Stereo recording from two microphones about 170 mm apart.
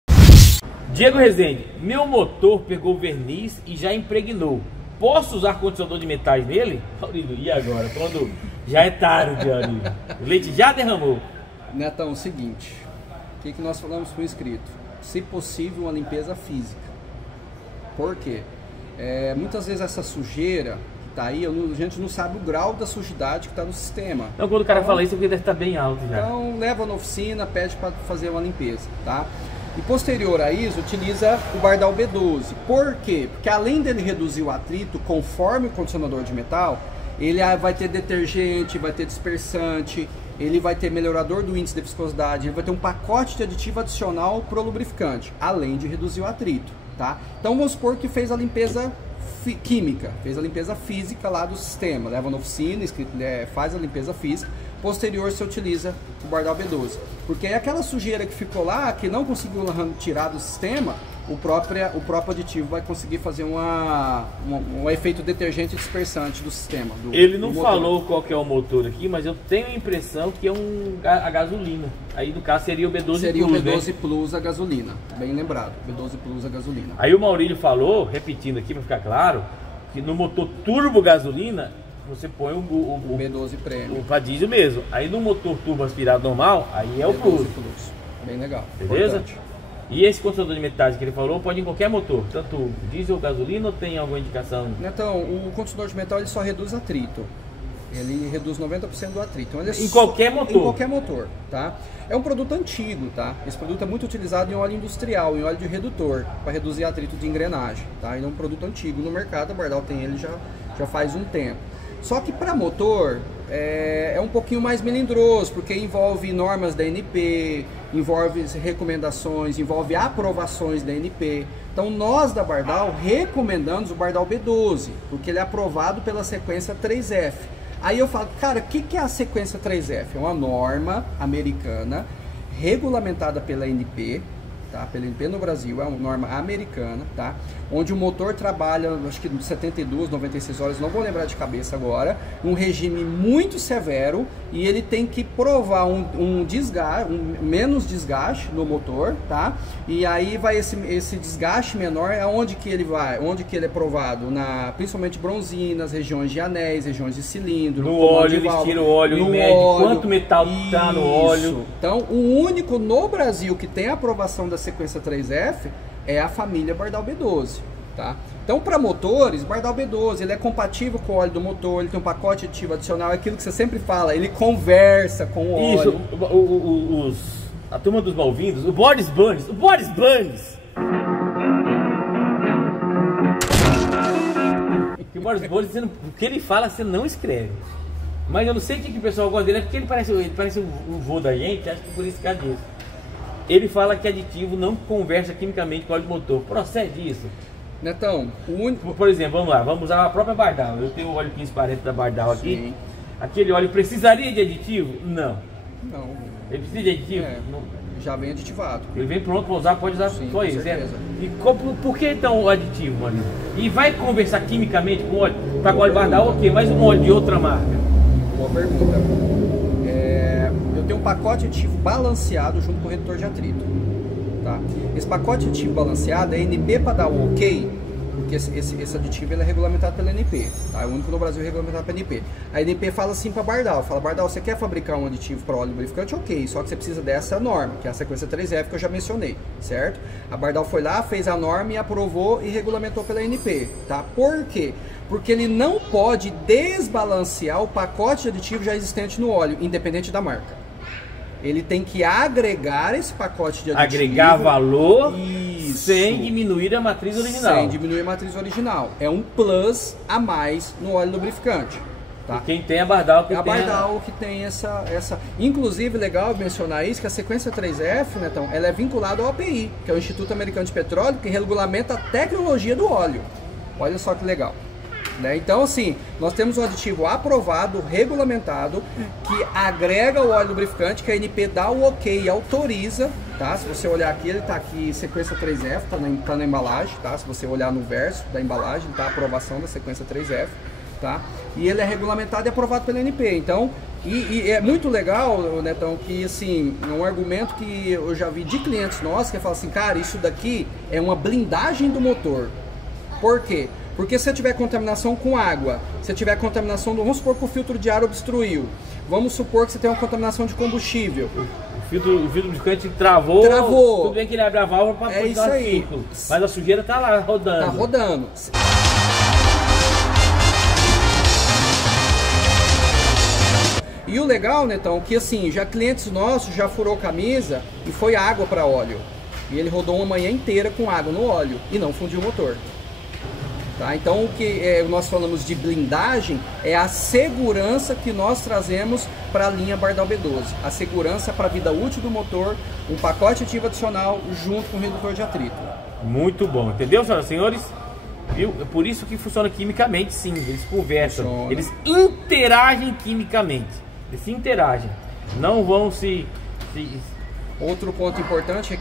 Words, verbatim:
Diego Rezende, meu motor pegou verniz e já impregnou. Posso usar condicionador de metais nele? Aurido, e agora? Quando já é tarde, Aurido. O leite já derramou. Netão, é o seguinte, o que, que nós falamos com o inscrito? Se possível, uma limpeza física. Por quê? É, muitas vezes essa sujeira que tá aí, a gente não sabe o grau da sujidade que está no sistema. Então quando o cara então, fala isso, é porque deve estar bem alto já. Então leva na oficina, pede para fazer uma limpeza, tá? E posterior a isso, utiliza o Bardal B doze. Por quê? Porque além dele reduzir o atrito conforme o condicionador de metal, ele vai ter detergente, vai ter dispersante, ele vai ter melhorador do índice de viscosidade, ele vai ter um pacote de aditivo adicional pro lubrificante, além de reduzir o atrito, tá? Então vamos supor que fez a limpeza química, fez a limpeza física lá do sistema, leva na oficina, escrito, é, faz a limpeza física, posterior você utiliza o Bardal B doze, porque é aquela sujeira que ficou lá, que não conseguiu tirar do sistema, o próprio, o próprio aditivo vai conseguir fazer uma, uma, um efeito detergente dispersante do sistema. Do, Ele não do falou qual que é o motor aqui, mas eu tenho a impressão que é um, a, a gasolina. Aí no caso seria o B doze seria Plus, Seria o B doze, né? Plus a gasolina, bem lembrado, B doze Plus a gasolina. Aí o Maurílio falou, repetindo aqui para ficar claro, que no motor turbo gasolina, você põe o, o, o B doze Premium, o para diesel mesmo. Aí no motor turbo aspirado normal, aí é o Plus. Plus. Bem legal. Beleza? Importante. E esse condicionador de metais que ele falou pode ir em qualquer motor, tanto diesel ou gasolina, ou tem alguma indicação? Então, o condicionador de metal ele só reduz atrito. Ele reduz noventa por cento do atrito. Então, ele é em só, qualquer motor? Em qualquer motor, tá? É um produto antigo, tá? Esse produto é muito utilizado em óleo industrial, em óleo de redutor, para reduzir atrito de engrenagem, tá? Ele é um produto antigo no mercado, a Bardal tem ele já, já faz um tempo. Só que para motor é, é um pouquinho mais melindroso, porque envolve normas da A N P, envolve recomendações, envolve aprovações da A N P. Então nós da Bardal recomendamos o Bardal B doze, porque ele é aprovado pela sequência três F. Aí eu falo, cara, o que, que é a sequência três F? É uma norma americana, regulamentada pela A N P, tá? Pela A N P no Brasil, é uma norma americana, tá? Onde o motor trabalha, acho que setenta e duas, noventa e seis horas, não vou lembrar de cabeça agora, um regime muito severo, e ele tem que provar um, um desgaste, um menos desgaste no motor, tá? E aí vai esse, esse desgaste menor, é onde que ele vai, onde que ele é provado, na, principalmente bronzinas, regiões de anéis, regiões de cilindro, no óleo, eles tiram o óleo em média, quanto metal está no óleo. Então, o único no Brasil que tem a aprovação da sequência três F é a família Bardal B doze, tá? Então, para motores, Bardal B doze, ele é compatível com o óleo do motor, ele tem um pacote aditivo adicional, é aquilo que você sempre fala, ele conversa com o óleo. Isso, o, o, o, os, a turma dos mal-vindos, o Boris Bundes, o Boris Bundes! O Boris Bundes, o que ele fala, você não escreve. Mas eu não sei o que, que o pessoal gosta dele, é porque ele parece, ele parece o, o vô da gente, acho que por isso que é disso. Ele fala que aditivo não conversa quimicamente com óleo de motor. Procede isso? Netão, o único... Por exemplo, vamos lá, vamos usar a própria Bardal. Eu tenho o óleo quinze quarenta da Bardal aqui. Sim. Aquele óleo precisaria de aditivo? Não. Não. Ele precisa de aditivo? É, não. Já vem aditivado. Ele vem pronto para usar, pode usar. Sim, só isso. É. E por, por que então o aditivo, Maurício? E vai conversar quimicamente com o óleo? Tá com o óleo Bardal, ok, mas um óleo de outra marca? Boa pergunta. É, eu tenho um pacote aditivo balanceado junto com o redutor de atrito. Tá? Esse pacote aditivo balanceado é N P para dar o ok, porque esse, esse, esse aditivo ele é regulamentado pela N P, tá? É o único no Brasil regulamentado pela N P. A N P fala assim para Bardal, fala, Bardal, você quer fabricar um aditivo para óleo lubrificante? Ok, só que você precisa dessa norma, que é a sequência três F que eu já mencionei, certo? A Bardal foi lá, fez a norma e aprovou e regulamentou pela N P, tá? Por quê? Porque ele não pode desbalancear o pacote de aditivo já existente no óleo, independente da marca. Ele tem que agregar esse pacote de aditivo. Agregar valor isso, sem diminuir a matriz original. Sem diminuir a matriz original. É um plus a mais no óleo lubrificante. Tá? Quem tem a Bardal que é a tem Bardal a... que tem essa, essa... Inclusive, legal mencionar isso, que a sequência três F, né, então, ela é vinculada ao A P I, que é o Instituto Americano de Petróleo, que regulamenta a tecnologia do óleo. Olha só que legal. Né? Então, assim, nós temos um aditivo aprovado, regulamentado, que agrega o óleo lubrificante, que a N P dá o ok e autoriza, tá? Se você olhar aqui, ele está aqui, sequência três F, está na, tá na embalagem, tá? Se você olhar no verso da embalagem, está a aprovação da sequência três F, tá? E ele é regulamentado e aprovado pela N P, então... E, e é muito legal, Netão, que assim, é um argumento que eu já vi de clientes nossos, que falam assim, cara, isso daqui é uma blindagem do motor. Por quê? Porque se você tiver contaminação com água, se tiver contaminação, do, vamos supor que o filtro de ar obstruiu, vamos supor que você tem uma contaminação de combustível. O filtro, o filtro lubrificante travou, travou. Tudo bem que ele abre a válvula para é isso aí. Ciclo, mas a sujeira está lá rodando. Está rodando. E o legal, Netão, que assim, já clientes nossos já furou camisa e foi água para óleo. E ele rodou uma manhã inteira com água no óleo e não fundiu o motor. Tá? Então o que é, nós falamos de blindagem é a segurança que nós trazemos para a linha Bardal B doze. A segurança para a vida útil do motor, um pacote ativo adicional junto com o redutor de atrito. Muito bom, entendeu, senhoras e senhores? Viu? É por isso que funciona quimicamente, sim. Eles conversam, funciona. Eles interagem quimicamente. Eles se interagem. Não vão se... se... Outro ponto importante é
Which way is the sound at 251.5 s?
Centre (ahead or behind).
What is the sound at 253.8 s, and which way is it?
A man's voice, 15° left (ahead or behind).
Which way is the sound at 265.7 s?
Centre (ahead or behind).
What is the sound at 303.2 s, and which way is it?
Speech, centre (ahead or behind).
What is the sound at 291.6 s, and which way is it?
Speech, 5° left (ahead or behind).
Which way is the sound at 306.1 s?
Centre (ahead or behind).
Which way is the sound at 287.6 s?
Centre (ahead or behind).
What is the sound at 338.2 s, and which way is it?
Speech, centre (ahead or behind).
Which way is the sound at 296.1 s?
Centre (ahead or behind).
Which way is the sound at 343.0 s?
Centre (ahead or behind).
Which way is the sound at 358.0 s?
Centre (ahead or behind).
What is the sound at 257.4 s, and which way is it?
Speech, centre (ahead or behind).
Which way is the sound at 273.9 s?
5° left (ahead or behind).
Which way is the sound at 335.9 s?
Centre (ahead or behind).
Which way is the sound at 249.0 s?
Centre (ahead or behind).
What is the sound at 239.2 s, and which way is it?
Speech, centre (ahead or behind).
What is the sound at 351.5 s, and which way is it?
A woman's voice, 15° left (ahead or behind).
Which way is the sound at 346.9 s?
10° left (ahead or behind).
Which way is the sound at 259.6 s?
Centre (ahead or behind).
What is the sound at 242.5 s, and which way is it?
Speech, centre (ahead or behind).